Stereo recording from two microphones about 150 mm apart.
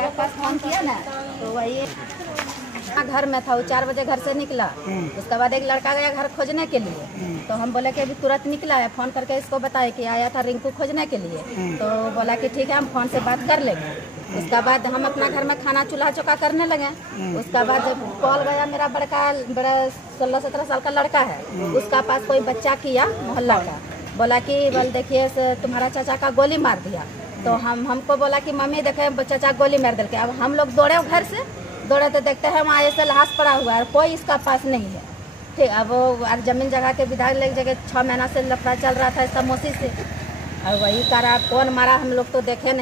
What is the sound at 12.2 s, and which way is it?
A woman's voice, 35° left (ahead or behind).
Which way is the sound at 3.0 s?
30° left (ahead or behind).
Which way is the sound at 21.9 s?
35° left (ahead or behind).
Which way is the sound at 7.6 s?
45° left (ahead or behind).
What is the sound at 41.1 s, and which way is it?
Speech, 35° left (ahead or behind).